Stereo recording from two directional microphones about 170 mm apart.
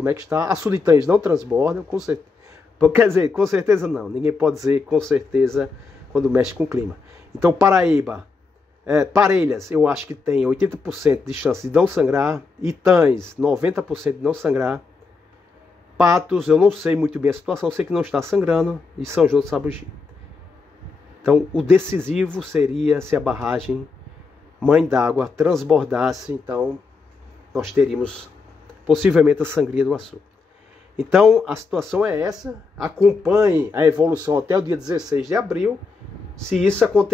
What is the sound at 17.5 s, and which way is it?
Speech, centre (ahead or behind).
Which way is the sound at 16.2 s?
Centre (ahead or behind).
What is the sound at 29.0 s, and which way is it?
Speech, 5° right (ahead or behind).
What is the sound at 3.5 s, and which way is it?
A man's voice, 15° right (ahead or behind).